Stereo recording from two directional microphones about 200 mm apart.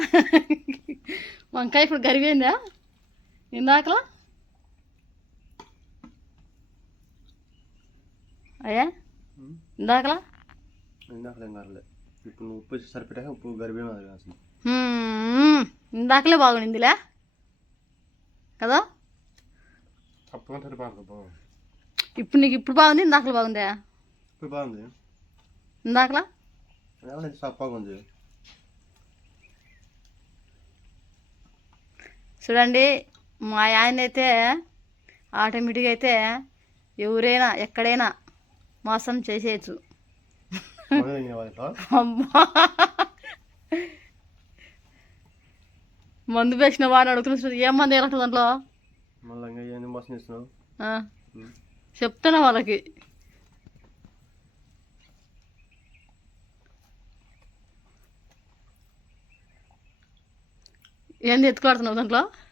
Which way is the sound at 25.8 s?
15° right (ahead or behind).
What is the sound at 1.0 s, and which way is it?
A woman's voice, 15° right (ahead or behind).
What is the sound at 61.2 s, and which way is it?
Speech, 15° right (ahead or behind).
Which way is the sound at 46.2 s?
5° right (ahead or behind).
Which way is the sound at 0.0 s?
Centre (ahead or behind).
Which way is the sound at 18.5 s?
15° right (ahead or behind).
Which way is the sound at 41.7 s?
10° right (ahead or behind).